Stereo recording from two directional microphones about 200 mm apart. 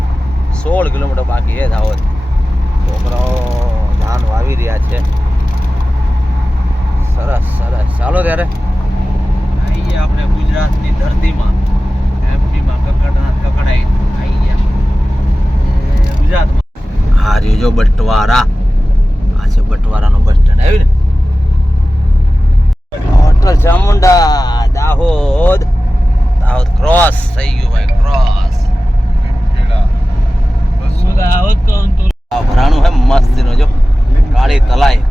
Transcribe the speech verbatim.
સોળ કિલોમીટર બાકી છે દાહોદ. છોકરાઓ ધાન વાવી રહ્યા છે. સરસ સરસ. ચાલો ત્યારે આવી ગયા આપણે ગુજરાતની ધરતીમાં, એમપીમાં કકડનાથ કકડાઈ આવી ગયા ગુજરાતમાં. હા રે જો બટવારા, આ છે બટવારાનો બસ સ્ટેન્ડ આવ્યું ને. હોટલ ચામુંડા દાહોદ. દાહોદ ક્રોસ થઈ ગયું ભાઈ, ક્રોસ. દાહોદ ભરાણું હે મસ્ત નો જો ગાડી તલાય.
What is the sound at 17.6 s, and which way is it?
Speech, centre (ahead or behind).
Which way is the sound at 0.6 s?
5° left (ahead or behind).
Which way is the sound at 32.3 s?
Centre (ahead or behind).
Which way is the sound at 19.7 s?
5° right (ahead or behind).